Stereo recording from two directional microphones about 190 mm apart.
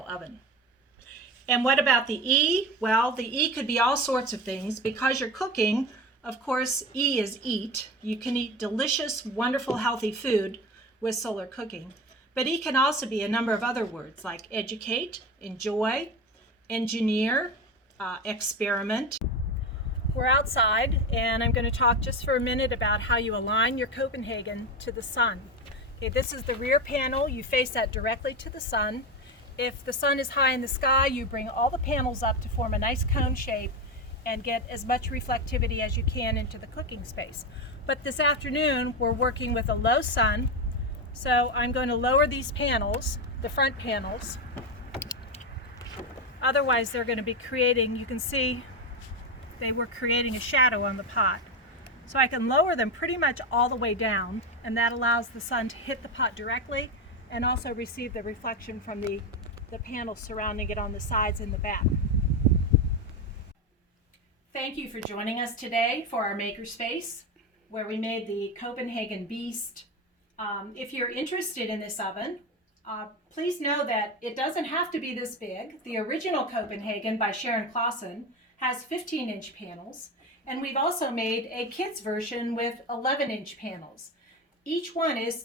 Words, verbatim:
oven. And what about the E? Well, the E could be all sorts of things. Because you're cooking, of course, E is eat. You can eat delicious, wonderful, healthy food with solar cooking. But E can also be a number of other words like educate, enjoy, engineer, uh, experiment. We're outside, and I'm going to talk just for a minute about how you align your Copenhagen to the sun. Okay, this is the rear panel. You face that directly to the sun. If the sun is high in the sky, you bring all the panels up to form a nice cone shape and get as much reflectivity as you can into the cooking space. But this afternoon, we're working with a low sun, so I'm going to lower these panels, the front panels. Otherwise, they're going to be creating, you can see, they were creating a shadow on the pot. So I can lower them pretty much all the way down, and that allows the sun to hit the pot directly and also receive the reflection from the, the panels surrounding it on the sides and the back. Thank you for joining us today for our makerspace, where we made the Copenhagen Beast. Um, if you're interested in this oven, uh, please know that it doesn't have to be this big. The original Copenhagen by Sharon Clausen has fifteen inch panels, and we've also made a kids version with eleven inch panels. Each one is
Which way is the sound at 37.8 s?
75° left (ahead or behind).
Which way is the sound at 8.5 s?
Centre (ahead or behind).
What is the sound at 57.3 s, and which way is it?
A woman's voice, 60° left (ahead or behind).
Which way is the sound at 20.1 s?
70° left (ahead or behind).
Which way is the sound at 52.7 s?
90° left.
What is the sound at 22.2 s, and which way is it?
Speech, 70° left (ahead or behind).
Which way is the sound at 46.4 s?
70° left (ahead or behind).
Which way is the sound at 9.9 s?
15° left (ahead or behind).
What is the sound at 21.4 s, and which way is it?
Speech, 80° left.